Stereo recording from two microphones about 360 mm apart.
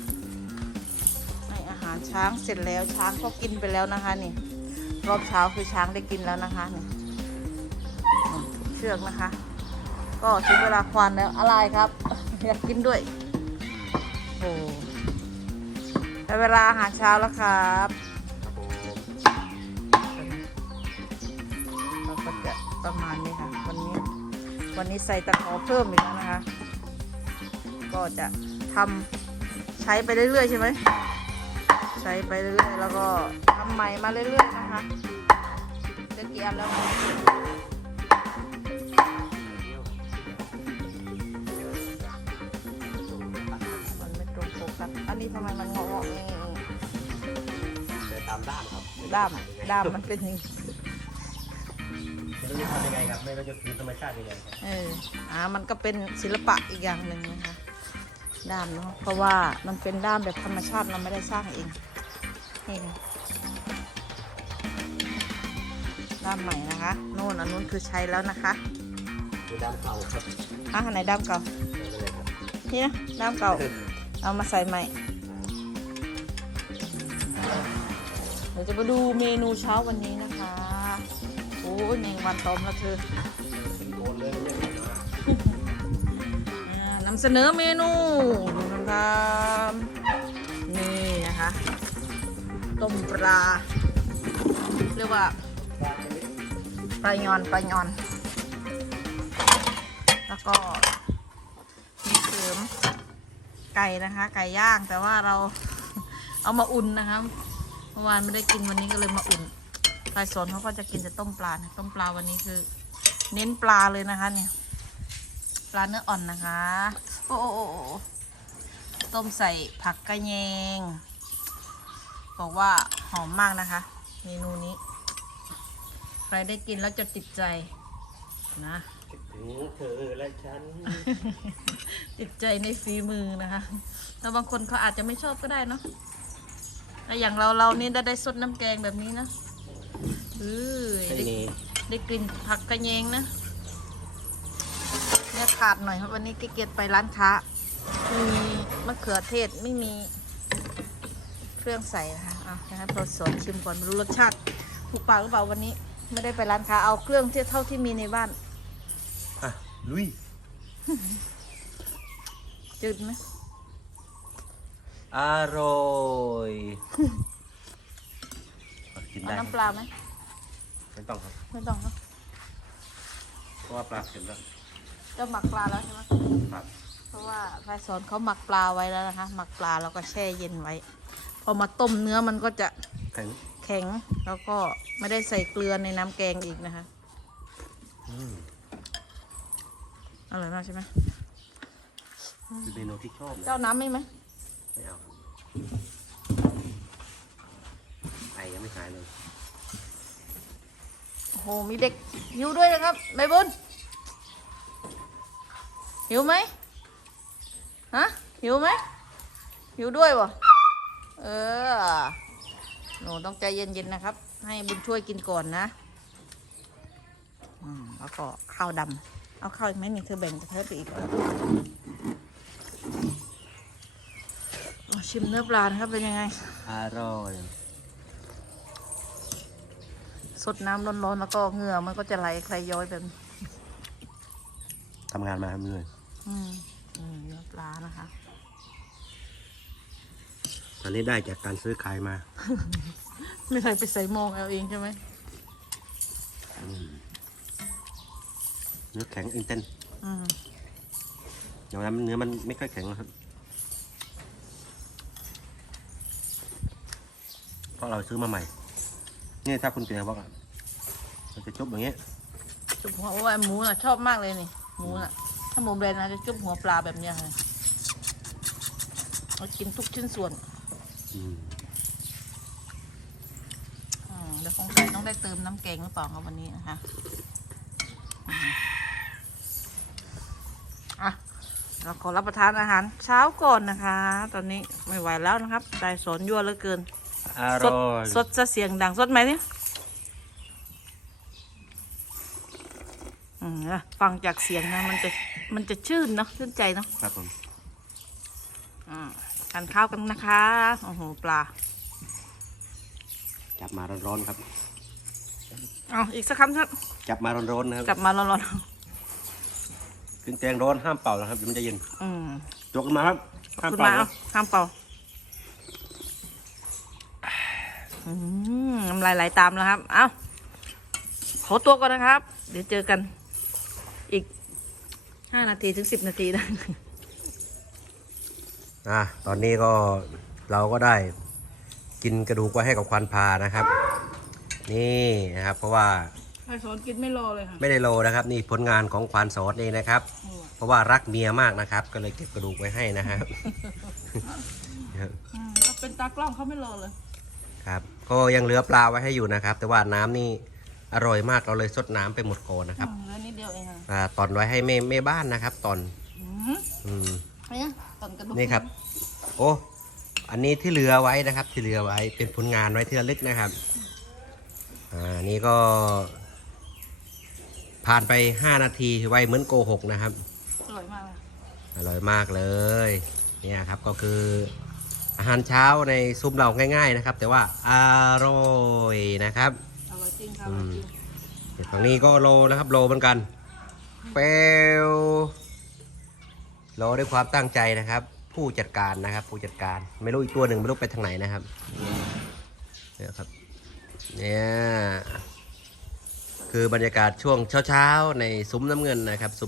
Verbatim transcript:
ให้อาหารช้างเสร็จแล้วช้างก็กินไปแล้วนะคะนี่รอบเช้าคือช้างได้กินแล้วนะคะนี่เชือกนะคะก็ถึงเวลาควานแล้วอะไรครับอยากกินด้วยโอ้ได้เวลาอาหารเช้าแล้วครับเราก็จะประมาณนี้ค่ะวันนี้วันนี้ใส่ตะขอเพิ่มอีกแล้วนะคะก็จะทำใช้ไปเรื่อยๆใช่ไหมใช้ไปเรื่อยๆแล้วก็ทำใหม่มาเรื่อยๆนะคะเสร็จกี่อันแล้วมันไม่ตรงโฟกัสอันนี้ทำไมมันงอๆนี่ตามด้ามครับด้ามด้ามมันเป็นยังไม่รู้จะทำยังไงครับไม่รู้จะคือธรรมชาติยังไงครับเอออ่ามันก็เป็นศิลปะอีกอย่างหนึ่งนะคะด้ามเนาะเพราะว่ามันเป็นด้ามแบบธรรมชาติเราไม่ได้สร้างเองนี่ค่ะด้ามใหม่นะคะโน่นอันนู้นคือใช้แล้วนะคะด้ามเก่าครับอ่ะไหนด้ามเก่านี่นะด้ามเก่าเอามาใส่ใหม่เดี๋ยวจะมาดูเมนูเช้าวันนี้นะคะโอ้ยแมงวันตอมแล้วเธอ นำเสนอเมนูนะครับนี่นะคะต้มปลาเรียกว่าปลายอนปลายอนแล้วก็มีเสริมไก่นะคะไก่ย่างแต่ว่าเราเอามาอุ่นนะคะเมื่อวานไม่ได้กินวันนี้ก็เลยมาอุ่นปลายสนเขาก็จะกินแต่ต้มปลานะต้มปลาวันนี้คือเน้นปลาเลยนะคะเนี่ยปลาเนื้ออ่อนนะคะโอ้โอ้ต้มใส่ผักกระเยงบอกว่าหอมมากนะคะเมนูนี้ใครได้กินแล้วจะติดใจนะติดถึงเธอและฉัน ติดใจในฝีมือนะคะแล้วบางคนเขาอาจจะไม่ชอบก็ได้เนาะแต่อย่างเราเรานี่ได้ได้ซดน้ำแกงแบบนี้นะเออได้ได้กลิ่นผักกระเยงนะเนี่ยขาดหน่อยเพราะวันนี้เกียรติไปร้านค้ามีมะเขือเทศไม่มีเครื่องใส่นะคะอ่ะให้เราสอนชิมก่อนรู้รสชาติถูกปากหรือเปล่าวันนี้ไม่ได้ไปร้านค้าเอาเครื่องที่เท่าที่มีในบ้านอ่ะลุยจืดไหมอร่อยกินได้น้ำปลาไหมไม่ต้องครับไม่ต้องครับเพราะว่าปลาเสร็จแล้วจะหมักปลาแล้วใช่ไหมครับเพราะว่าพายสอนเขาหมักปลาไว้แล้วนะคะหมักปลาแล้วก็แช่เย็นไว้พอมาต้มเนื้อมันก็จะแข็งแข็งแล้วก็ไม่ได้ใส่เกลือในน้ำแกงอีกนะคะอร่อยมากใช่ไหมเป็นเมนูที่ชอบเจ้าน้ำไหมไหมไม่เอาไอยังไม่หายเลยโอ้โหมีเด็กหิวด้วยนะครับใบบุญหิวไหมฮะหิวไหมหิวด้วยบ่เออหนูต้องใจเย็นๆนะครับให้บุญช่วยกินก่อนนะ แล้วก็ข้าวดำเอาข้าวอีกไหมนี่เธอแบ่งเธอไปอีกชิมเนื้อปลาครับเป็นยังไงอร่อยสดน้ำร้อนๆแล้วก็เหงื่อมันก็จะไหลใครย้อยเป็นทำงานมาครับเหนื่อยอืมเนื้อปลานะคะตอนนี้ได้จากการซื้อขายมาไม่ใครไปใส่หม้อเอาเองใช่ไหมเนื้อแข็งอินเต้นอย่างนั้นเนื้อมันไม่ค่อยแข็งครับเพราะเราซื้อมาใหม่นี่ถ้าคุณเก๋บอกอ่ะมันจะจุบอย่างเงี้ยจุบหัวโอ้ยหมูน่ะชอบมากเลยนี่หมูน่ะถ้าหมูแบรนด์นะจะจุบหัวปลาแบบเนี้ยเลยเรากินทุกชิ้นส่วนเดี๋ยวคงต้องได้เติมน้ำแกงหรือเปล่าครับวันนี้นะคะอ่ะเราขอรับประทานอาหารเช้าก่อนนะคะตอนนี้ไม่ไหวแล้วนะครับใจสอนยั่วเหลือเกินสดสดจะเสียงดังสดไหมเนี่ยอืมฟังจากเสียงนะมันจะมันจะชื่นเนาะชื่นใจเนาะครับผมอ่าทานข้าวกันนะคะโอ้โหปลาจับมาร้อนๆครับเอาอีกสักคำครับจับมาร้อนๆนะครับจับมาร้อนๆกินแกงร้อนห้ามเป่านะครับเดี๋ยวมันจะเย็นอืมยกมาครับห้ามเป่าห้ามเป่าอืมน้ำลายไหลตามแล้วครับเอ้าขอตัวก่อนนะครับเดี๋ยวเจอกันอีกห้านาทีถึงสิบนาทีนะอ่ะตอนนี้ก็เราก็ได้กินกระดูกไว้ให้กับควานพานะครับนี่นะครับเพราะว่าควานสอนกินไม่รอเลยค่ะไม่ได้รอนะครับนี่ผลงานของควานสอนเองนะครับเพราะว่ารักเมียมากนะครับก็เลยเก็บกระดูกไว้ให้นะครับเป็นตากล้องเขาไม่รอเลยครับก็ยังเหลือปลาไว้ให้อยู่นะครับแต่ว่าน้ำนี่อร่อยมากเราเลยซดน้ำไปหมดก่อนนะครับเหลือนิดเดียวเองค่ะตอนไว้ให้แม่แม่บ้านนะครับตอนอืมนี่ครับโอ้อันนี้ที่เหลือไว้นะครับที่เหลือไว้เป็นผลงานไว้ที่ระลึกนะครับอ่านี่ก็ผ่านไปห้านาทีไวเหมือนโกหกนะครับอร่อยมากเลยอร่อยมากเลยเนี่ยครับก็คืออาหารเช้าในซุ้มเราง่ายๆนะครับแต่ว่าอร่อยนะครับอร่อยจริงครับเดี๋ยวฝั่งนี้ก็โลนะครับโลเหมือนกันเปลวโลด้วยความตั้งใจนะครับผู้จัดการนะครับผู้จัดการไม่รู้อีกตัวหนึ่งไม่รู้ไปทางไหนนะครับเนี่ยครับเนี่ยคือบรรยากาศช่วงเช้าๆในซุ้มน้ำเงินนะครับซุ้ม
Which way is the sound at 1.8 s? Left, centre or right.
Centre.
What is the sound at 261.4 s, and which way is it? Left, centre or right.
Speech, centre.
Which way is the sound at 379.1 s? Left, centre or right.
Centre.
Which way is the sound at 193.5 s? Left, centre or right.
Centre.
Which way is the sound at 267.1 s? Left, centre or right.
Centre.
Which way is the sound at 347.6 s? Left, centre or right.
Centre.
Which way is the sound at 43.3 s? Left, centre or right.
Centre.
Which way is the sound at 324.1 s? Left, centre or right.
Centre.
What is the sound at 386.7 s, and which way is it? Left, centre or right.
A man's voice, centre.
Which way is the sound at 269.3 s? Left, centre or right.
Centre.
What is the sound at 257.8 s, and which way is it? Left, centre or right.
Speech, centre.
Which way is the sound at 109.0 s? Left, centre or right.
Centre.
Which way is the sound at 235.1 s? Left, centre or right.
Centre.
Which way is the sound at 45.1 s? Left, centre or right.
Centre.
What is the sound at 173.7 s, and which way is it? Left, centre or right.
Speech, centre.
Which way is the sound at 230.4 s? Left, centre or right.
Centre.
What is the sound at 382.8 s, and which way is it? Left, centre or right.
A man's voice, centre.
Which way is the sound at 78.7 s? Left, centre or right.
Centre.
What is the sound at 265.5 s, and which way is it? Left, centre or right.
Speech, centre.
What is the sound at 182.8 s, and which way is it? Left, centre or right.
A woman's voice, centre.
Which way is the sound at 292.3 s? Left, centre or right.
Centre.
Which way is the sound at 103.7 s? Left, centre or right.
Centre.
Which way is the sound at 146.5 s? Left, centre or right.
Centre.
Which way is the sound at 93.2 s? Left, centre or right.
Centre.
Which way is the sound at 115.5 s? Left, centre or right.
Centre.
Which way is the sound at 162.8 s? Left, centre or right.
Centre.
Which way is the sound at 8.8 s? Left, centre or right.
Centre.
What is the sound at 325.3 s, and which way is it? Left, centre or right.
Speech, centre.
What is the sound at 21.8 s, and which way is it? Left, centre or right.
Music, centre.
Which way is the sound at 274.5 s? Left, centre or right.
Centre.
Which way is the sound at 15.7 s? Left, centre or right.
Centre.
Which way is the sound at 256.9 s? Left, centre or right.
Centre.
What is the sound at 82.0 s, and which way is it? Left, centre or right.
Speech, centre.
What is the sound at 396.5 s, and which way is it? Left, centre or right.
A man's voice, centre.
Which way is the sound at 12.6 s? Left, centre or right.
Centre.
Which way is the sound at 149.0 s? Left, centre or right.
Centre.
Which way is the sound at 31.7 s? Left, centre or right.
Centre.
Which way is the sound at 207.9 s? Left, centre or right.
Centre.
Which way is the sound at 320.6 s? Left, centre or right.
Centre.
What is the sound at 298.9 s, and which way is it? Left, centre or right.
A woman's voice, centre.